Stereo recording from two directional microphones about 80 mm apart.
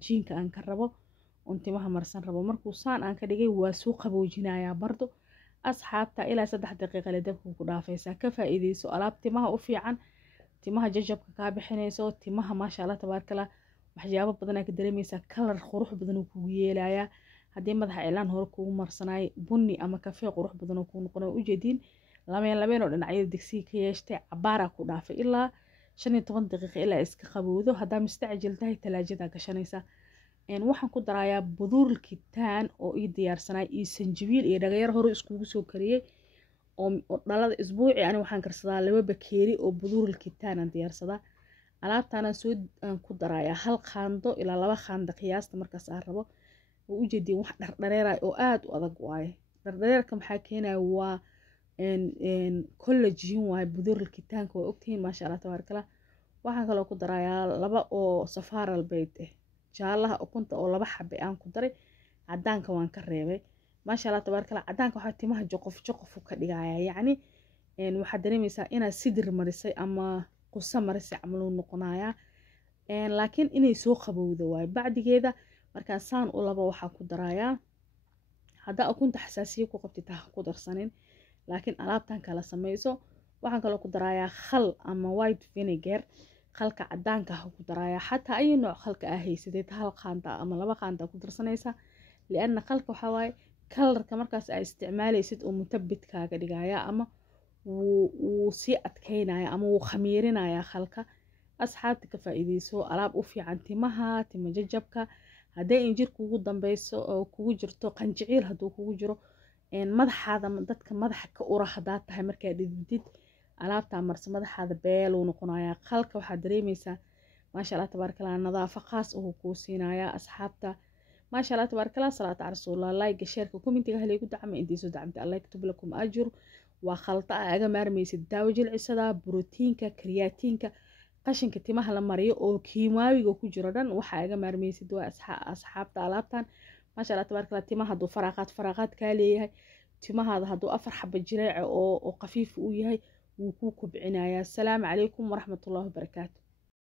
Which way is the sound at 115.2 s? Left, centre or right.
Right.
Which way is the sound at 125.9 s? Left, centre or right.
Right.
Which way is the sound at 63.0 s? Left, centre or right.
Right.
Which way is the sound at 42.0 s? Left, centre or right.
Right.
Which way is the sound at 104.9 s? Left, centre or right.
Right.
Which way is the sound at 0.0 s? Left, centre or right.
Centre.